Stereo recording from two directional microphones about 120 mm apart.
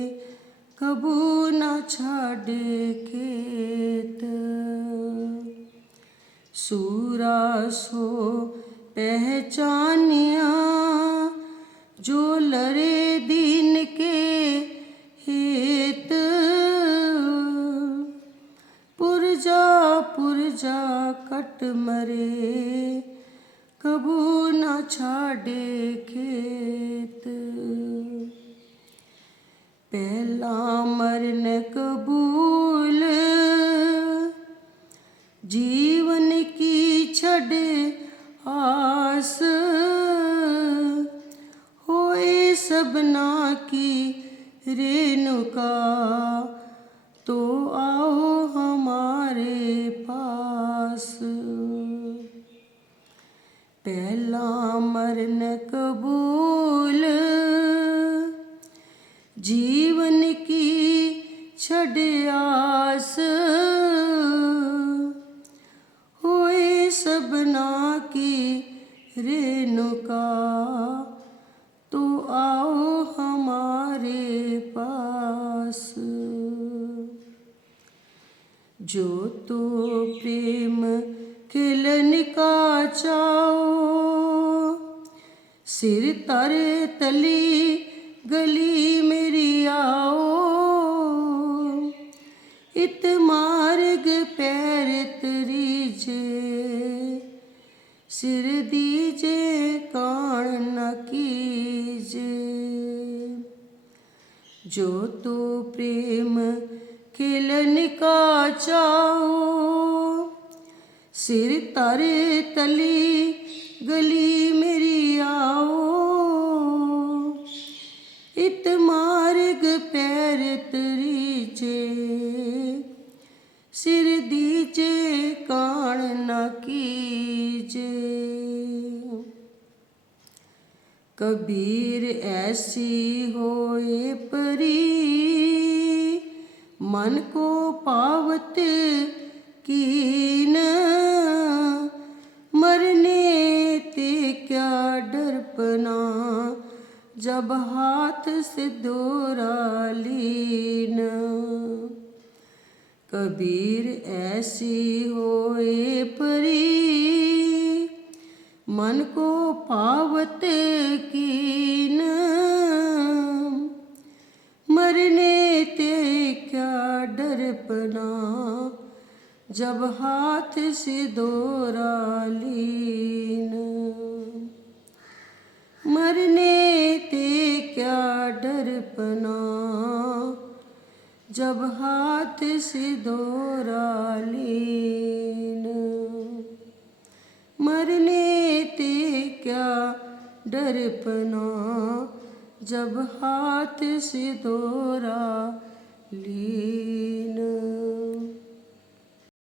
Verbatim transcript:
कबू ना छाड़े खेत। सूरा सो पहचानिया जो लड़े दीन के हेत। पुरजा पुरजा कट मरे कबू ना छाड़े खेत। पहला मरन कबूल जीवन की छड़े आस। होए सबना की रेणुका तो आओ हमारे पास। पहला मरन कबूल जीवन की छड़े आस। होए सबना की रेणुका तो आओ हमारे पास। जो तो प्रेम खिलन का चाओ सिर तारे तली गली मेरी आओ। इत मार्ग पैर तरीजे सिर दीजे कान न कीजे। जो तो प्रेम खिलन का चाओ सिर तारे तली गली मेरी आओ। इत मार्ग पैर तरीजे सिर दीजे कान न कीजे। कबीर ऐसी होए परी मन को पावत कीन। मरने ते क्या डरपना जब हाथ से दोरा लीन। कबीर ऐसी होए परी मन को पावत कीन। मरने ते क्या डरपना जब हाथ से दोरा लीन। मरने ते क्या डरपना जब हाथ से दोरा लीन। मरने ते क्या डरपना जब हाथ से दोरा लीन।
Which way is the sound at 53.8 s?
25° right (ahead or behind).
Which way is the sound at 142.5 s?
20° right (ahead or behind).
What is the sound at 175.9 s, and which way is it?
Music, 20° right (ahead or behind).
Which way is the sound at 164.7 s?
20° right (ahead or behind).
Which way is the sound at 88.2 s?
20° right (ahead or behind).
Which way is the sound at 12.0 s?
20° right (ahead or behind).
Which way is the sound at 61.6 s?
20° right (ahead or behind).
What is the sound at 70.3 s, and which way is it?
Music, 20° right (ahead or behind).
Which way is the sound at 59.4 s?
20° right (ahead or behind).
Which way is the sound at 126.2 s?
10° right (ahead or behind).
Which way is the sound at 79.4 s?
25° right (ahead or behind).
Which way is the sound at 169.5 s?
20° right (ahead or behind).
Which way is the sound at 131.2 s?
20° right (ahead or behind).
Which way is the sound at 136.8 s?
15° right (ahead or behind).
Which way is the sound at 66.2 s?
20° right (ahead or behind).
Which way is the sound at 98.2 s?
20° right (ahead or behind).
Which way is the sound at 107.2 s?
20° right (ahead or behind).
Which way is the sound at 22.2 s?
25° right (ahead or behind).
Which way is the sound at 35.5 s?
20° right (ahead or behind).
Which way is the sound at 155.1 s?
20° right (ahead or behind).